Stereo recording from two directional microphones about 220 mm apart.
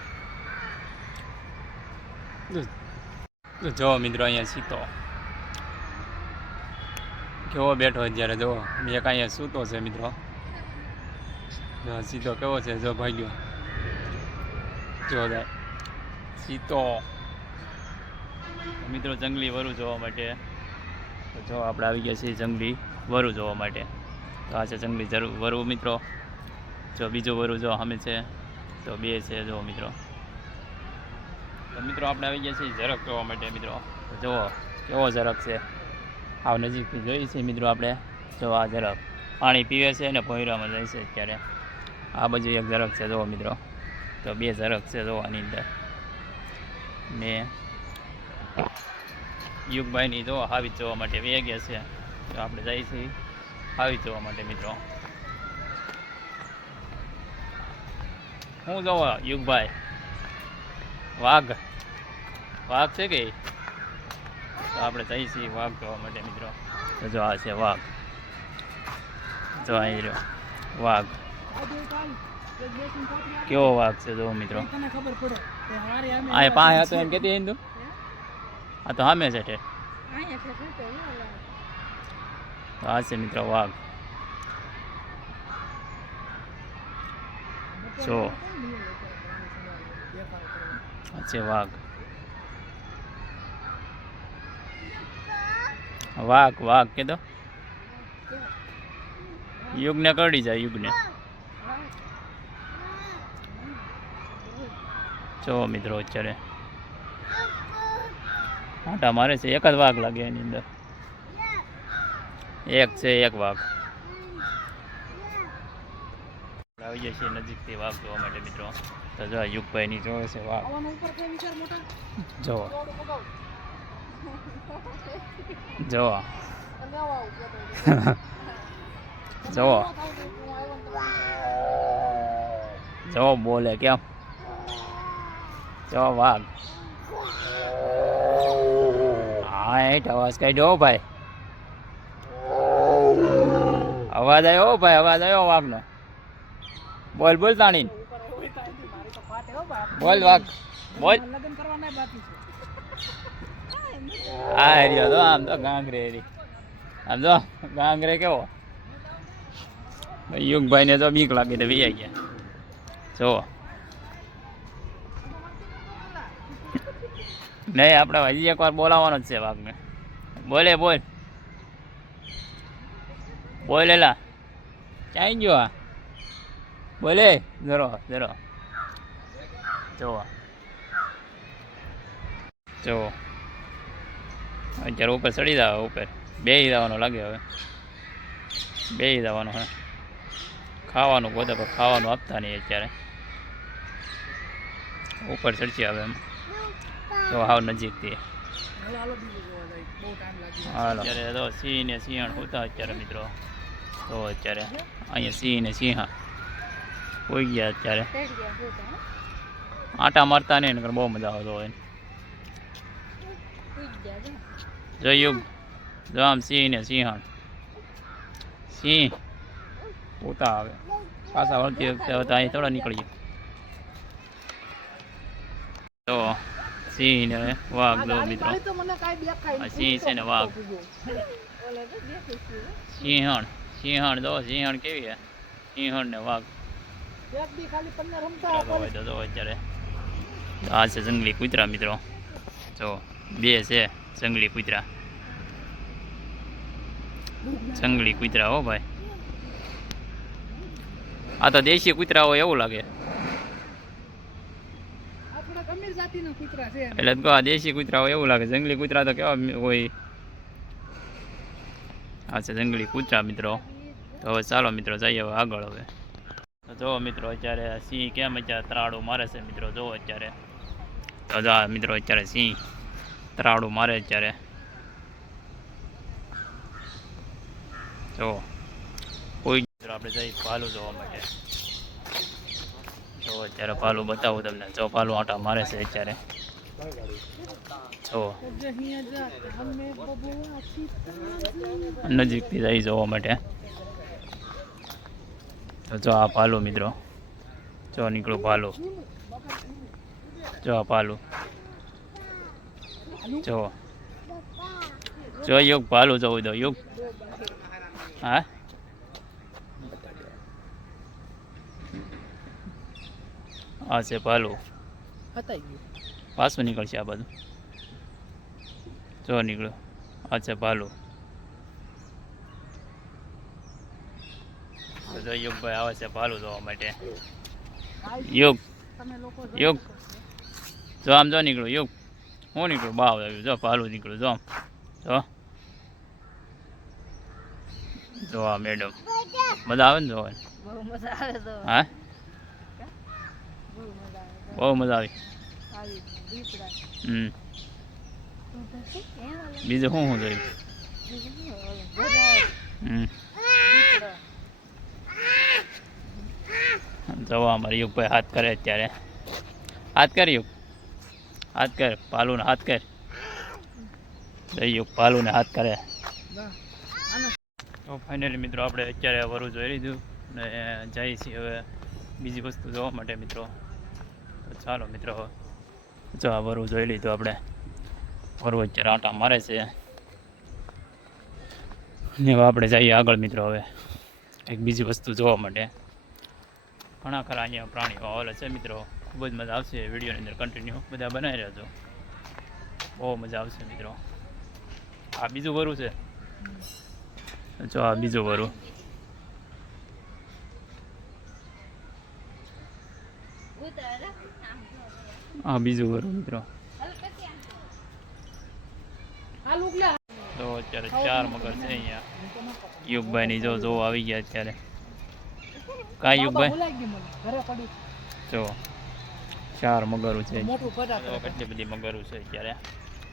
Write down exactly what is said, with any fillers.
જો મિત્રો અહીંયા સીતો કેવો બેઠો અત્યારે જો એક અહીંયા સૂતો છે મિત્રો. જો સીતો કેવો છે જો ભાગ્યો જો સીતો મિત્રો જંગલી વરુ જોવા માટે. તો જો આપણે આવી ગયા છીએ જંગલી વરુ જોવા માટે. તો આ છે જંગલી વરુ મિત્રો. જો બીજું વરુ જો સામે છે તો બે છે જો મિત્રો. તો મિત્રો આપણે આવી ગયા છીએ ઝરખ જોવા માટે મિત્રો. તો જુઓ કેવો ઝરખ છે, આવ નજીકથી જોઈએ છીએ મિત્રો આપણે. જો આ ઝરખ પાણી પીવે છે અને ભોંયરામાં જાય છે અત્યારે. આ બાજુ એક ઝરખ છે જુઓ મિત્રો. તો બે ઝરખ છે જુઓ આની અંદર. ને યુગભાઈની જો હાવી જોવા માટે વે ગયા છે. તો આપણે જઈએ છીએ હાવી જોવા માટે મિત્રો. હું જોવો યુગભાઈ વાઘ વાઘ છે કે? તો આપણે જઈએ છીએ વાઘ જોવા માટે મિત્રો. તો જો આ છે વાઘ. જો અહીં રહ્યો વાઘ. કેવો વાઘ છે જો મિત્રો. આ પાસે હતો એમ કેતી હિન્દુ. આ તો સામે છે. તો આ છે મિત્રો વાઘ. જો આ છે વાઘ. વાઘ વાઘ કે તો યુગને કરડી જાય યુગને. જો મિત્રો અત્યારે આટા મારે છે. એક જ વાઘ લાગે એની અંદર. એક છે એક વાઘ. આવી જાય છે નજીકથી વાઘ જોવા માટે મિત્રો. તો જો યુગભાઈની જોવે છે વાઘ. જો જો જો જો બોલે કેમ. જો વાઘ. હા હેઠ અવાજ કાઢ્યો ભાઈ. અવાજ આવ્યો ભાઈ, અવાજ આવ્યો વાઘનો. બોલ બોલ તાણી બોલ વાઘ બોલ. આ રહ્યો તો આમ તો ગાંગરે રી. આમ જો ગાંગરે કેવો. યુગભાઈ ને તો બીક લાગી તો વી ગયા. જો નહીં આપણે હજી એક વાર બોલાવવાનો જ છે વાઘને. બોલે બોલ બોલેલા ક્યાંય ગયો આ. બોલે જરો જરો. જો જો અત્યારે ઉપર ચડી જાવ. ઉપર બેસી જવાનો લાગે. હવે બેસી જવાનો હે. ખાવાનું પોતે પણ ખાવાનું આપતા નહીં અત્યારે. ઉપર ચડશે હવે એમ. તો હાવ નજીકથી. હાલો અત્યારે તો સિંહ ને સિંહણ હોતા અત્યારે મિત્રો. તો અત્યારે અહીંયા સિંહ ને સિંહા હોઈ ગયા અત્યારે. આટા મારતા નહીં ને બહુ મજા આવતો હોય. જો યુગ જો આમ સિંહ ને સિંહણ. સિંહ હોતા આવે પાછા વળતી વખતે અહીં થોડા નીકળી. તો સિંહ ને વાઘ દો મિત્રો સિંહ છે ને વાઘ સિંહણ સિંહણ દો સિંહણ કેવી હે સિંહણ ને વાઘ તો અત્યારે આ છે જંગલી કૂતરા મિત્રો જો બે છે જંગલી કૂતરા જંગલી કૂતરા હો ભાઈ આ તો દેશી કૂતરા હોય એવું લાગે એટલે તો આ દેશી કૂતરા હોય એવું લાગે જંગલી કૂતરા તો કેવા હોય આ છે જંગલી કૂતરા મિત્રો તો હવે ચાલો મિત્રો જઈએ હવે આગળ હવે જો મિત્રો અત્યારે સિંહ કેમ અત્યારે તરાડું મારે છે મિત્રો જો અત્યારે તો જા મિત્રો અત્યારે સિંહ તરાડું મારે અત્યારે જો કોઈ આપણે જઈ ભાલું જોવા માટે જો અત્યારે ભાલું બતાવું તમને જો ભાલું આટા મારે છે અત્યારે જો નજીકથી જઈ જોવા માટે તો જો આ ભાલું મિત્રો જો નીકળું ભાલું જો આ ભાલું જો જો યુગ ભાલું જોવું દો યુગ હા આ છે ભાલું પાછું નીકળશે આ બધું જો નીકળ્યું આ છે ભાલું જો યુગભાઈ આવે છે ભાલું જોવા માટે યુગ યુગ જો આમ જો નીકળ્યું યુગ હું નીકળું બાવ આવ્યું જો ભાલું નીકળ્યું જો આમ જો જો આ મેડમ મજા આવે ને જોવા હા બહુ મજા આવી હમ બીજું શું શું જોયું હમ જવા અમારે યુગભાઈ હાથ કરે અત્યારે હાથ કર યુગ હાથ કર પાલુને હાથ કર યુગ પાલુને હાથ કરે તો ફાઇનલી મિત્રો આપણે અત્યારે વરુ જોઈ લીધું ને જઈએ છીએ હવે બીજી વસ્તુ જોવા માટે મિત્રો તો ચાલો મિત્રો જો આ વરુ જોઈ લીધું આપણે વરુ અત્યારે આંટા મારે છે ને આપણે જઈએ આગળ મિત્રો હવે એક બીજી વસ્તુ જોવા માટે ઘણા ખરા અહીંયા પ્રાણીઓ આવેલા છે મિત્રો ખૂબ જ મજા આવશે વિડીયોની અંદર કન્ટિન્યુ બધા બનાવી રહ્યા છો બહુ મજા આવશે મિત્રો આ બીજું વરુ છે જો આ બીજું વરુ આ બીજું વરુ મિત્રો તો અત્યારે ચાર મગર છે અહીંયા યુગભાઈની જો જો આવી ગયા અત્યારે કા યુગભાઈ જો ચાર મગરો છે કેટલી બધી મગરો છે અત્યારે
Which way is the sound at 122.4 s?
20° right (ahead or behind).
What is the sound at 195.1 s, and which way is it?
Speech, 5° right (ahead or behind).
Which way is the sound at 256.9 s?
5° left (ahead or behind).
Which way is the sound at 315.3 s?
25° right (ahead or behind).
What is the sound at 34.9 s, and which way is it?
Speech, 20° right (ahead or behind).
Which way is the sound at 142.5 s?
Centre (ahead or behind).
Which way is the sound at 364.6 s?
Centre (ahead or behind).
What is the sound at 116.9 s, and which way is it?
Speech, 5° right (ahead or behind).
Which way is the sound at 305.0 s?
10° right (ahead or behind).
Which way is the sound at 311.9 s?
55° right (ahead or behind).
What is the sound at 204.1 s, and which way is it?
Speech, 5° right (ahead or behind).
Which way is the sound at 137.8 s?
5° right (ahead or behind).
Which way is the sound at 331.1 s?
5° right (ahead or behind).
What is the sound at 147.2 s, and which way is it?
A man's voice, 15° right (ahead or behind).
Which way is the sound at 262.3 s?
Centre (ahead or behind).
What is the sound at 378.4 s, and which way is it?
Speech, 20° right (ahead or behind).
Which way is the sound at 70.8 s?
5° right (ahead or behind).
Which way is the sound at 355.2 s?
40° left (ahead or behind).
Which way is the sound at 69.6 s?
10° right (ahead or behind).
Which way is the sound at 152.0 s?
55° right (ahead or behind).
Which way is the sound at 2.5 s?
Centre (ahead or behind).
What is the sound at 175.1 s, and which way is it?
A man's voice, 20° right (ahead or behind).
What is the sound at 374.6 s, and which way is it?
Speech, centre (ahead or behind).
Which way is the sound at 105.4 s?
Centre (ahead or behind).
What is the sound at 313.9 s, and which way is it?
Speech, centre (ahead or behind).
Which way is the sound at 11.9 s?
Centre (ahead or behind).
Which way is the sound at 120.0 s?
20° right (ahead or behind).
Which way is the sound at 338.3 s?
10° right (ahead or behind).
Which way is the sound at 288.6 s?
40° left (ahead or behind).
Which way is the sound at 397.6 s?
5° right (ahead or behind).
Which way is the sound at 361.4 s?
Centre (ahead or behind).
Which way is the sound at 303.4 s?
5° right (ahead or behind).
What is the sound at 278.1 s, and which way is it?
Speech, centre (ahead or behind).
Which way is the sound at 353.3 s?
40° left (ahead or behind).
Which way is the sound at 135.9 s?
10° right (ahead or behind).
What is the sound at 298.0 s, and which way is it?
Speech, 10° right (ahead or behind).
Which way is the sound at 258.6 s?
10° right (ahead or behind).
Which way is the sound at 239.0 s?
Centre (ahead or behind).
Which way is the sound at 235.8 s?
Centre (ahead or behind).